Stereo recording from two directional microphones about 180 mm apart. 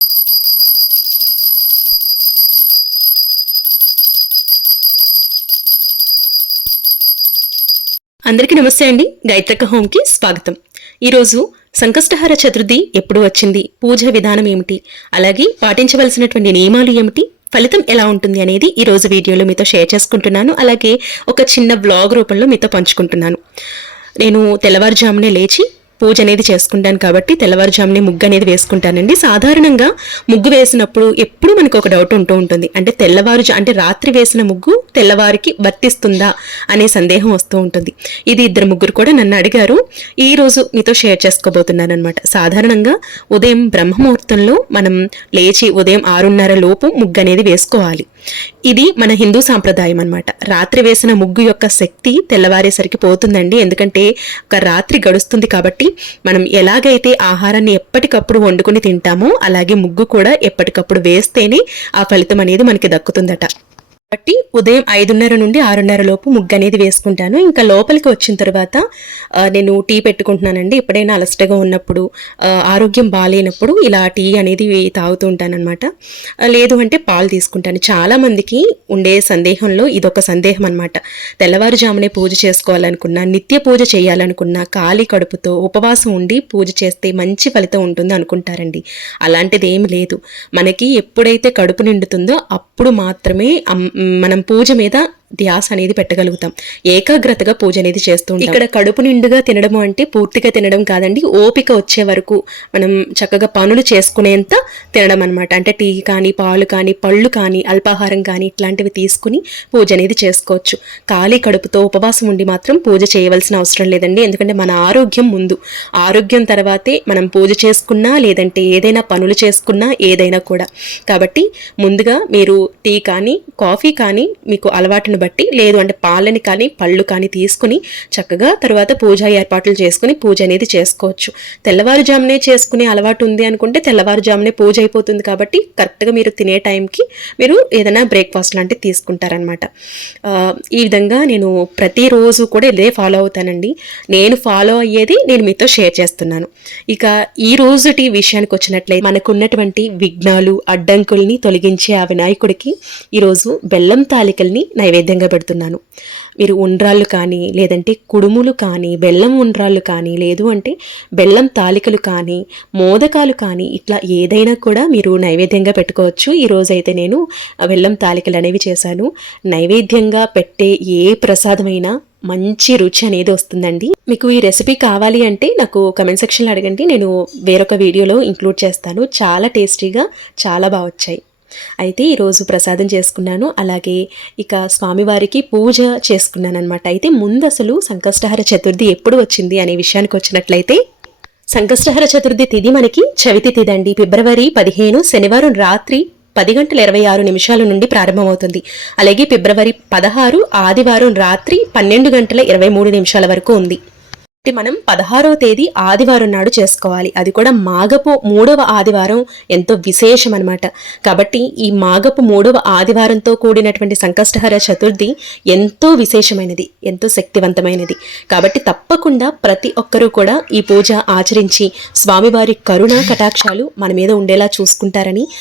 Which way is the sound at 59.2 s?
60° right (ahead or behind).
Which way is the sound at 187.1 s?
25° right (ahead or behind).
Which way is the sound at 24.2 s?
70° right (ahead or behind).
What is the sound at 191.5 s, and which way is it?
Speech, 45° right (ahead or behind).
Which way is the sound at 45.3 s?
65° right (ahead or behind).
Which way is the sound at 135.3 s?
50° right (ahead or behind).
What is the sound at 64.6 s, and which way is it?
Speech, 60° right (ahead or behind).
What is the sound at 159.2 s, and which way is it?
Speech, 30° right (ahead or behind).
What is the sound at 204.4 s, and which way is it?
Speech, 30° right (ahead or behind).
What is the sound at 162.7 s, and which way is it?
Speech, 35° right (ahead or behind).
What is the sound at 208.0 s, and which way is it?
Speech, 25° right (ahead or behind).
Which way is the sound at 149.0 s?
45° right (ahead or behind).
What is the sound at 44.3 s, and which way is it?
Speech, 70° right (ahead or behind).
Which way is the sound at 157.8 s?
50° right (ahead or behind).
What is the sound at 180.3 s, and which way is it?
A woman's voice, 40° right (ahead or behind).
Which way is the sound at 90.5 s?
65° right (ahead or behind).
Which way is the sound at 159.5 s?
45° right (ahead or behind).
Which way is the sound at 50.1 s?
60° right (ahead or behind).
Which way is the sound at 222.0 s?
30° right (ahead or behind).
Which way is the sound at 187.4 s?
40° right (ahead or behind).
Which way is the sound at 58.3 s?
60° right (ahead or behind).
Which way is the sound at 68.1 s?
50° right (ahead or behind).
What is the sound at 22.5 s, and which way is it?
Speech, 80° right.